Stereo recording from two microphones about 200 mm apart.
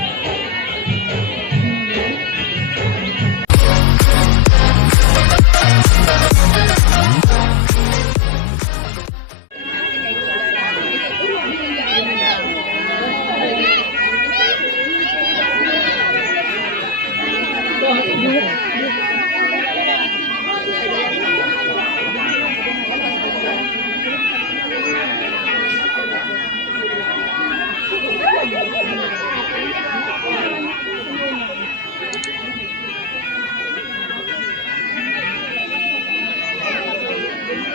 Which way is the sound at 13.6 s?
50° right (ahead or behind).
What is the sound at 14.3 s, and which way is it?
Children playing, 50° right (ahead or behind).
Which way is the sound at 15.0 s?
50° right (ahead or behind).